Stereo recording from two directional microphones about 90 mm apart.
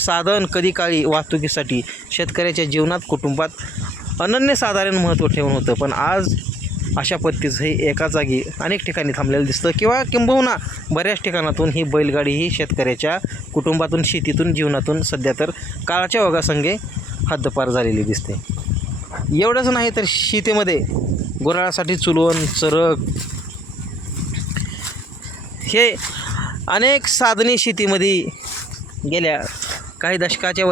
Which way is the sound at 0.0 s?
25° left (ahead or behind).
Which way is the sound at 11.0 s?
25° left (ahead or behind).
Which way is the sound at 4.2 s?
25° left (ahead or behind).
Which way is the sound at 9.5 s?
40° left (ahead or behind).